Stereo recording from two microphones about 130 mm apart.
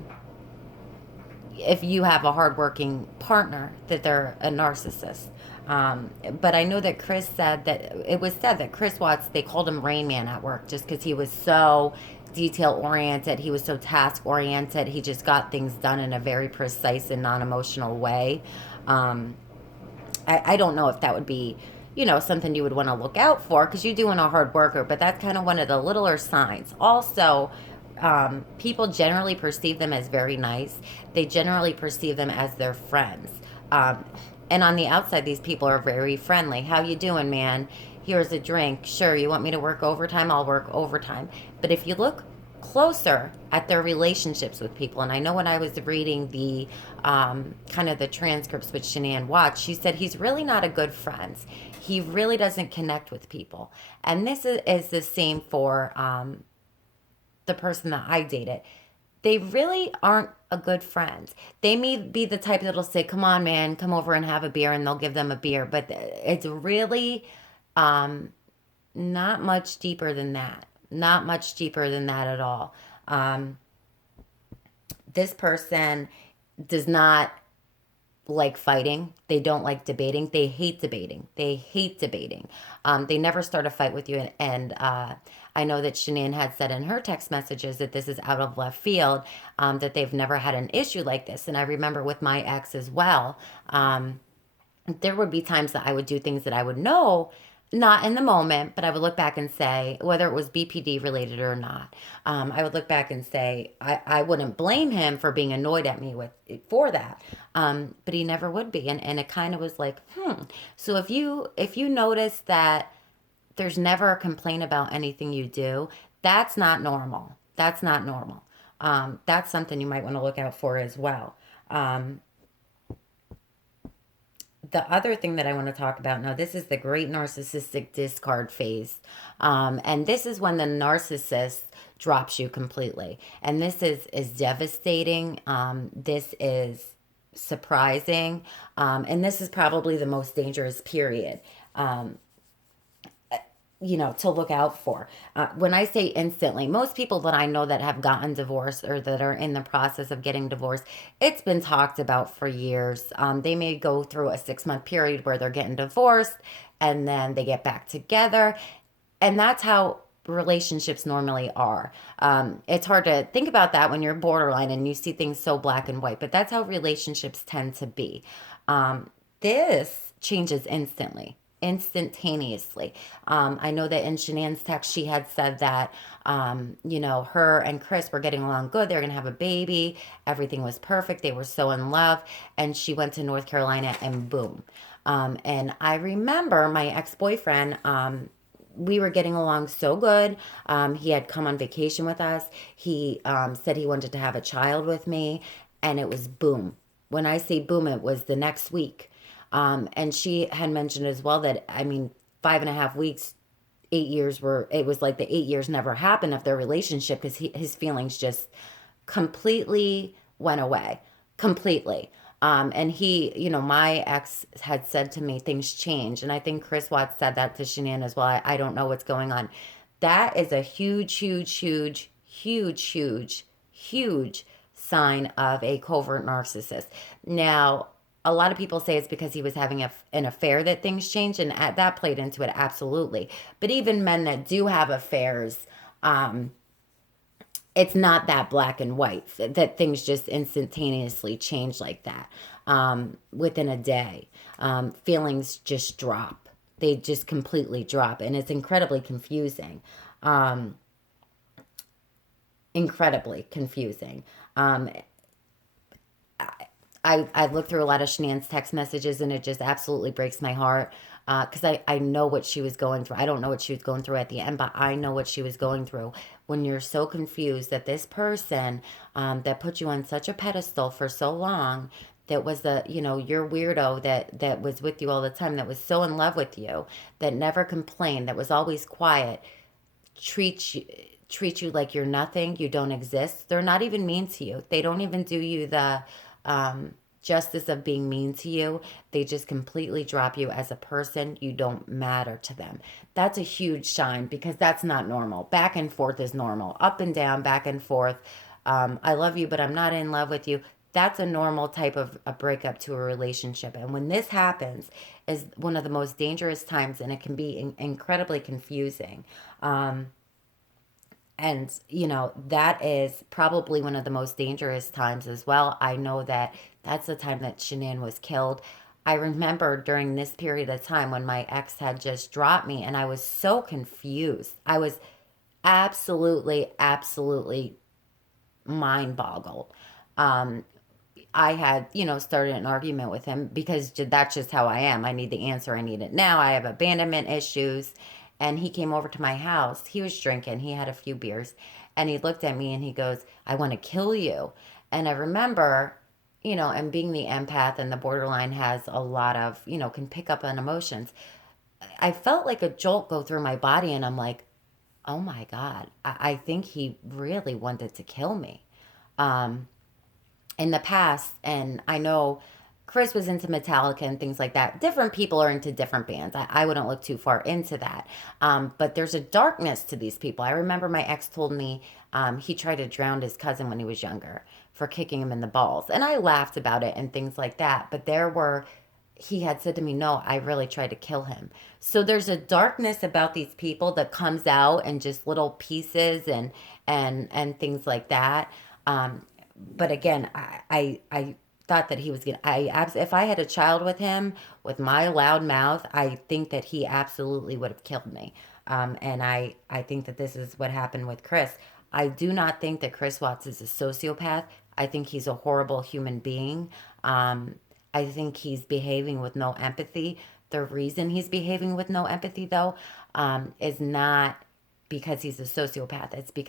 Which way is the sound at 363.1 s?
25° left (ahead or behind).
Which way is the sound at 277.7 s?
20° left (ahead or behind).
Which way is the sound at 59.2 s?
25° left (ahead or behind).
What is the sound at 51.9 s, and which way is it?
Speech, 25° left (ahead or behind).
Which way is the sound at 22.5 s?
25° left (ahead or behind).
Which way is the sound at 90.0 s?
25° left (ahead or behind).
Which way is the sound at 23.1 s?
25° left (ahead or behind).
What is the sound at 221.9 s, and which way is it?
Speech, 90° left.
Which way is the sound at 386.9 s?
25° left (ahead or behind).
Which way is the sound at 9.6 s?
25° left (ahead or behind).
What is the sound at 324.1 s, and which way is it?
A woman's voice, 30° left (ahead or behind).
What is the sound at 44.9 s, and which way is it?
Speech, 25° left (ahead or behind).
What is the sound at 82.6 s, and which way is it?
Speech, 25° left (ahead or behind).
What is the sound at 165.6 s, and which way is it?
Speech, 25° left (ahead or behind).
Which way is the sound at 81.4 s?
25° left (ahead or behind).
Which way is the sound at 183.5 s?
25° left (ahead or behind).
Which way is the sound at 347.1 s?
25° left (ahead or behind).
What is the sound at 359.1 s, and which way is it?
Speech, 25° left (ahead or behind).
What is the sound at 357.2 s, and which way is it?
Speech, 25° left (ahead or behind).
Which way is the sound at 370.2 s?
25° left (ahead or behind).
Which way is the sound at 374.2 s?
35° left (ahead or behind).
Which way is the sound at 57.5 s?
30° left (ahead or behind).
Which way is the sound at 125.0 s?
35° left (ahead or behind).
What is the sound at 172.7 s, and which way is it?
Speech, 25° left (ahead or behind).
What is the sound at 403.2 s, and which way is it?
Speech, 25° left (ahead or behind).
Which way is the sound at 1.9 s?
25° left (ahead or behind).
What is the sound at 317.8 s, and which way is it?
Speech, 25° left (ahead or behind).